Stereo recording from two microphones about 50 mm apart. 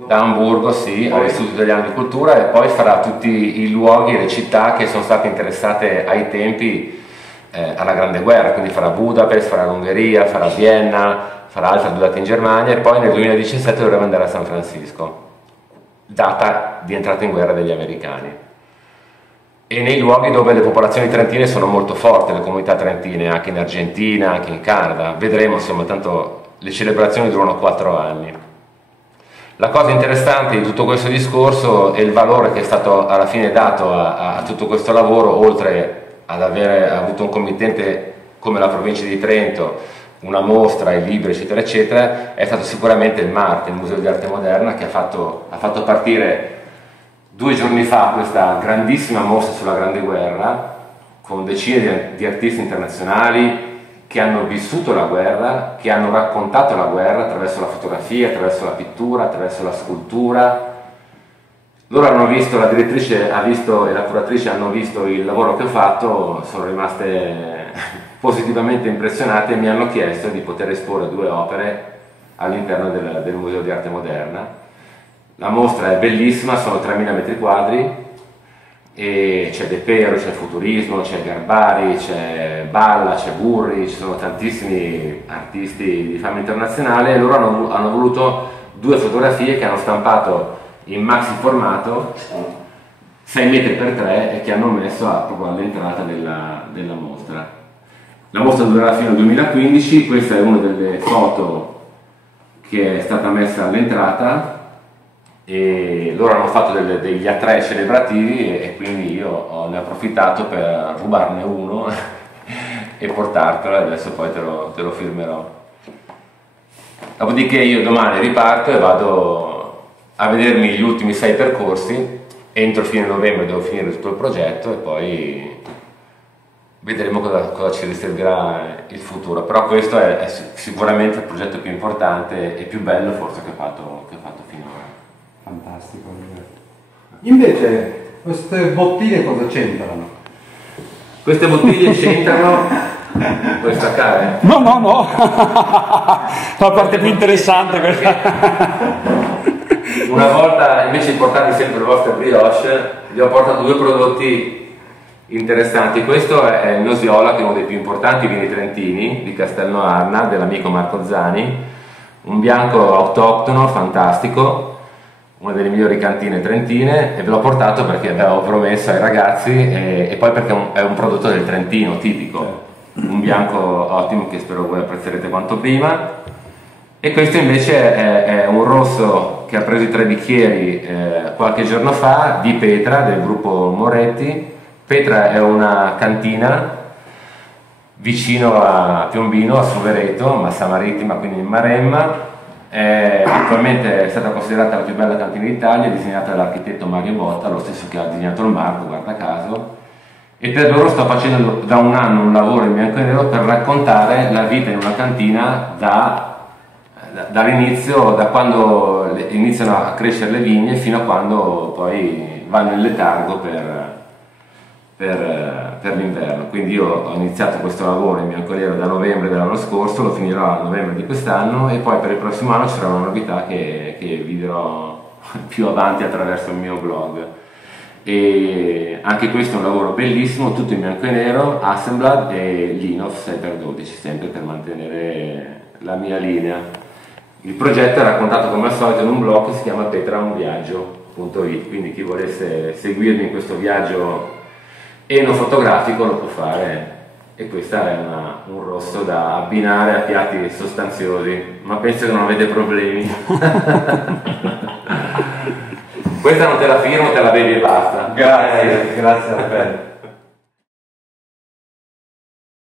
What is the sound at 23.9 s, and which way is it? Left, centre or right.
A man's voice, centre.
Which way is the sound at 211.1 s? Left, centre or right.
Centre.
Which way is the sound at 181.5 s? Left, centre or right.
Centre.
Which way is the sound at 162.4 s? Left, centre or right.
Centre.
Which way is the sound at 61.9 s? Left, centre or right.
Centre.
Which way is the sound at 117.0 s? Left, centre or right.
Centre.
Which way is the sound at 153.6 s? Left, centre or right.
Centre.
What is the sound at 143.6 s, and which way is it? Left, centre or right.
A man's voice, centre.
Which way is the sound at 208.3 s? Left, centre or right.
Right.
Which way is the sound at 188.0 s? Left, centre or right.
Centre.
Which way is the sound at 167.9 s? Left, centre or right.
Right.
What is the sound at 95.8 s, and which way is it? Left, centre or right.
Speech, centre.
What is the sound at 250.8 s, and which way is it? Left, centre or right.
Speech, right.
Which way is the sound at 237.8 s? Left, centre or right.
Centre.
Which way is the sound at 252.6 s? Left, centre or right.
Centre.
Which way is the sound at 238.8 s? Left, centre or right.
Centre.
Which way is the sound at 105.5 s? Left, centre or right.
Centre.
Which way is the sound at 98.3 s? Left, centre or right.
Centre.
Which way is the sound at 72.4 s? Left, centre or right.
Centre.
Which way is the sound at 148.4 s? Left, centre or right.
Centre.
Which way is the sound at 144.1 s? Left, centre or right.
Centre.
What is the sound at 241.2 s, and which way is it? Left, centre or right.
Speech, centre.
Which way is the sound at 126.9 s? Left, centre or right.
Centre.